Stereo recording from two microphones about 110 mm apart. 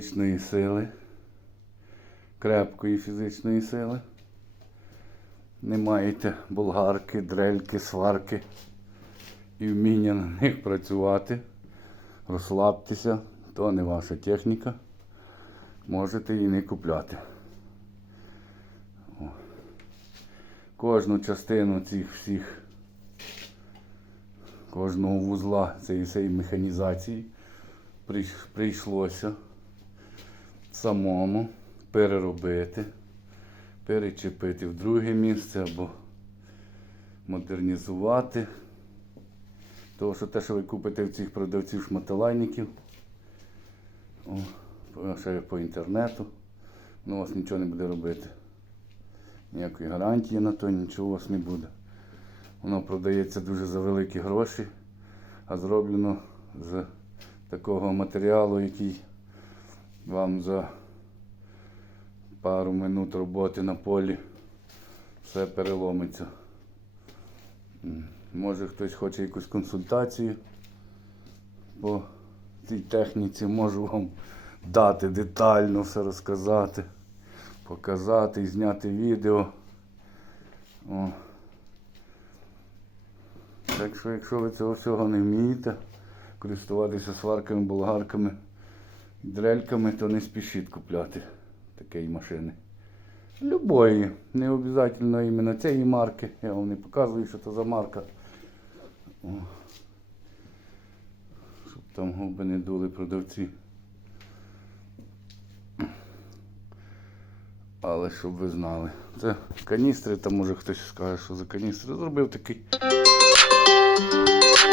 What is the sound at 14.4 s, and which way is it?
Speech, 20° right (ahead or behind).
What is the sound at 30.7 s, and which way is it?
Speech, 25° right (ahead or behind).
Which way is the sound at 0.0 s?
20° right (ahead or behind).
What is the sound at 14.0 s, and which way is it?
Speech, 45° right (ahead or behind).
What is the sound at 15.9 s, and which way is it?
Speech, 30° right (ahead or behind).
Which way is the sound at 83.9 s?
25° right (ahead or behind).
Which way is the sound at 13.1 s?
20° right (ahead or behind).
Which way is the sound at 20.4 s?
15° right (ahead or behind).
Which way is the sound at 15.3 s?
25° right (ahead or behind).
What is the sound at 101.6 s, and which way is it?
Speech, 20° right (ahead or behind).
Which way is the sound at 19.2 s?
20° right (ahead or behind).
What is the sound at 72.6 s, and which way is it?
Speech, 35° right (ahead or behind).